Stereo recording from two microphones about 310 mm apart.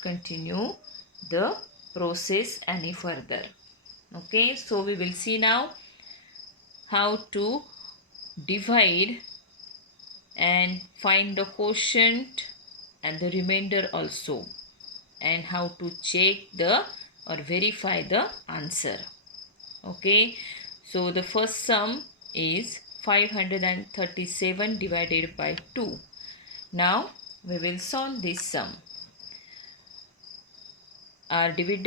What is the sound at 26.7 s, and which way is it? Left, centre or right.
Cricket, centre.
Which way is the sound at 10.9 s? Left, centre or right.
Centre.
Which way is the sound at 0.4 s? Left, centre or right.
Centre.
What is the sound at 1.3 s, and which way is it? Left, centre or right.
Cricket, centre.